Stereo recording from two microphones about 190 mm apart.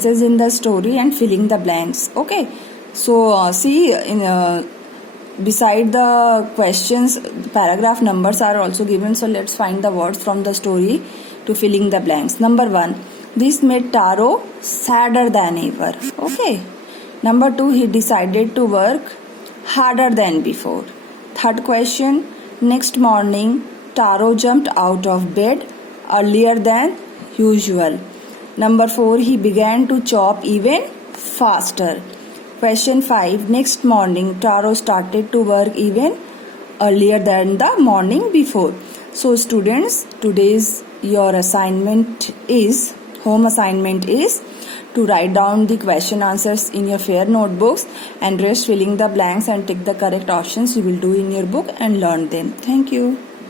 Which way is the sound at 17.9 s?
35° left (ahead or behind).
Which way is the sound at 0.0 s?
30° left (ahead or behind).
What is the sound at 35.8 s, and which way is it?
A woman's voice, 35° left (ahead or behind).